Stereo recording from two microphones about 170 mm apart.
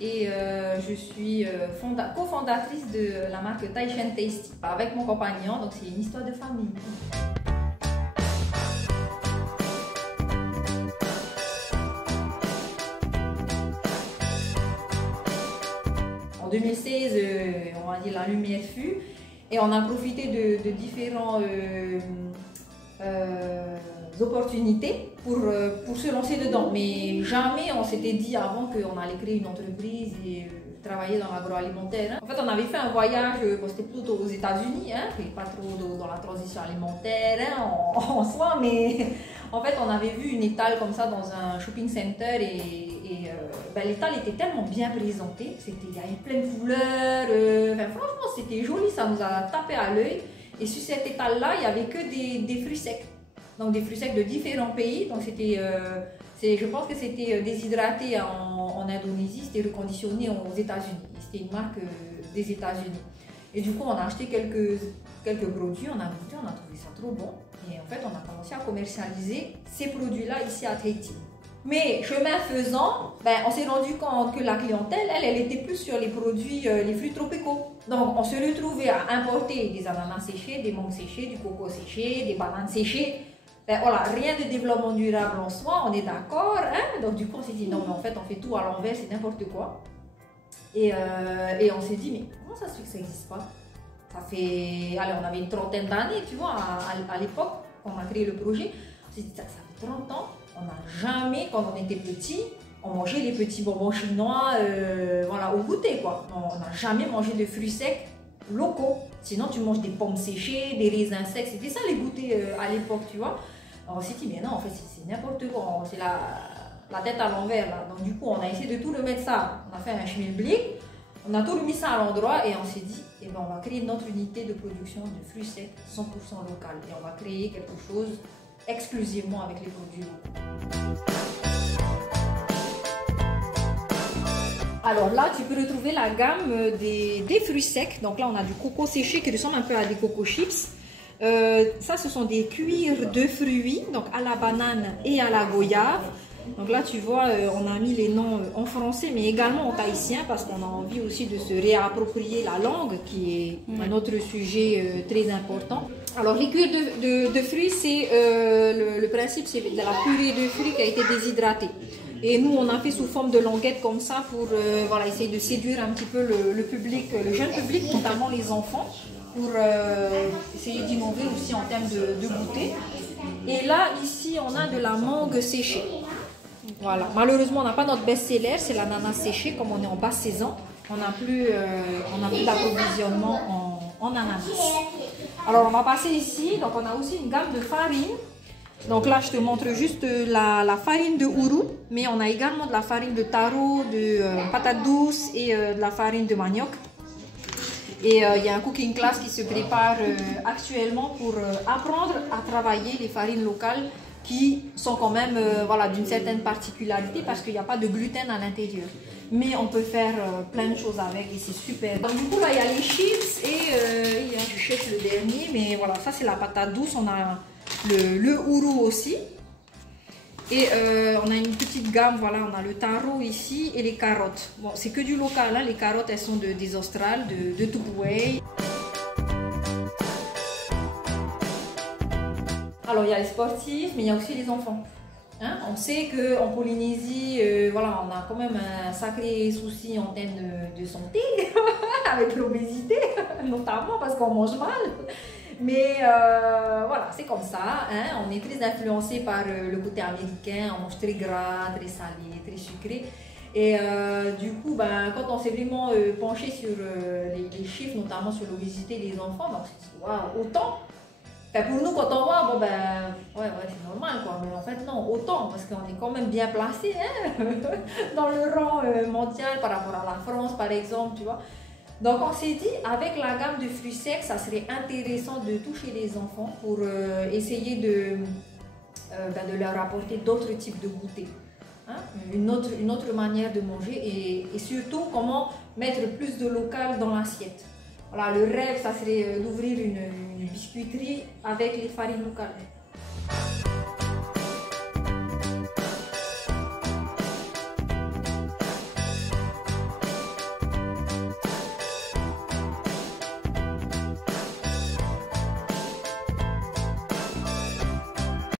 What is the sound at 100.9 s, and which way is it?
A woman's voice, centre (ahead or behind).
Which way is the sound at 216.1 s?
65° left (ahead or behind).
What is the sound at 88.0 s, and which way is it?
A woman's voice, centre (ahead or behind).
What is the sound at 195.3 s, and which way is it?
Speech, 15° left (ahead or behind).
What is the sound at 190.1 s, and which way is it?
Speech, centre (ahead or behind).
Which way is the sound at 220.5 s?
65° left (ahead or behind).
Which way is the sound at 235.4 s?
Centre (ahead or behind).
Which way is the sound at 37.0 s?
Centre (ahead or behind).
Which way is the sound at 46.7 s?
Centre (ahead or behind).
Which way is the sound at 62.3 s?
Centre (ahead or behind).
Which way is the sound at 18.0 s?
Centre (ahead or behind).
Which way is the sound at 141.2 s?
40° right (ahead or behind).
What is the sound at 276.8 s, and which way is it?
A woman's voice, centre (ahead or behind).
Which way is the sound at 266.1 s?
Centre (ahead or behind).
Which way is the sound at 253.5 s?
Centre (ahead or behind).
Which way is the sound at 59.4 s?
Centre (ahead or behind).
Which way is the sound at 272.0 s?
Centre (ahead or behind).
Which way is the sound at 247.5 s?
Centre (ahead or behind).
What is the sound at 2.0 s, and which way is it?
A woman's voice, centre (ahead or behind).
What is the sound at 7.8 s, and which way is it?
Music, centre (ahead or behind).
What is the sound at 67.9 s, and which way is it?
Speech, centre (ahead or behind).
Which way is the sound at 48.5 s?
Centre (ahead or behind).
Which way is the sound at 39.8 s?
Centre (ahead or behind).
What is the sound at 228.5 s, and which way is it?
Music, centre (ahead or behind).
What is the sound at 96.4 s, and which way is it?
A woman's voice, centre (ahead or behind).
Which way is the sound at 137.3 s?
50° right (ahead or behind).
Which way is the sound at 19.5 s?
Centre (ahead or behind).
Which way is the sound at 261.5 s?
Centre (ahead or behind).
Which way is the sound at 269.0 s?
Centre (ahead or behind).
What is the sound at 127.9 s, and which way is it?
A woman's voice, centre (ahead or behind).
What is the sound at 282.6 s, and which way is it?
A woman's voice, centre (ahead or behind).